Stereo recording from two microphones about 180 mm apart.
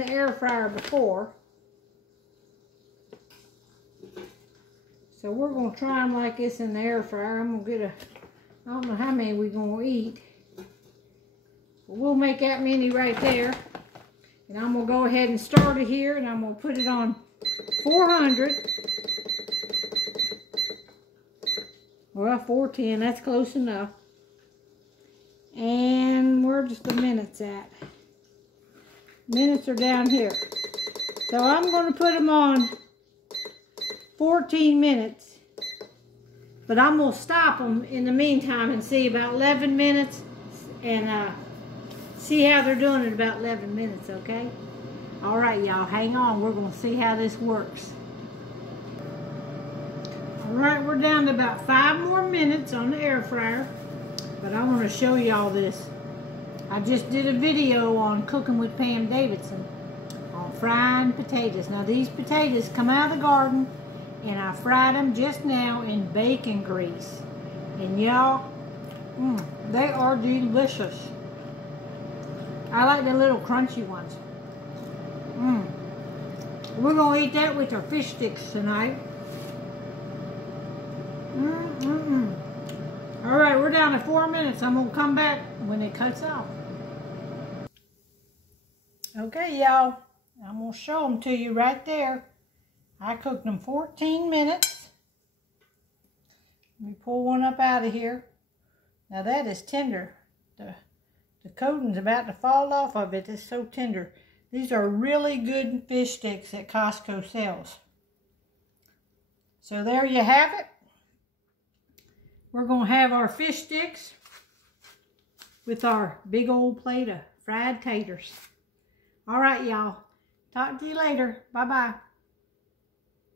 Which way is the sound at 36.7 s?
15° right (ahead or behind).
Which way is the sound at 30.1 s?
30° left (ahead or behind).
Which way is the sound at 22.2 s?
10° right (ahead or behind).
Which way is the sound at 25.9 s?
90° left.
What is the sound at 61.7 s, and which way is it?
A woman's voice, 20° right (ahead or behind).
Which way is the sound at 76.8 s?
20° right (ahead or behind).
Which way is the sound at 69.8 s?
20° right (ahead or behind).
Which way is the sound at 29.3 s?
30° left (ahead or behind).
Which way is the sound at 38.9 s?
35° left (ahead or behind).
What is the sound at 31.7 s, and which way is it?
Speech, centre (ahead or behind).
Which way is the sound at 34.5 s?
Centre (ahead or behind).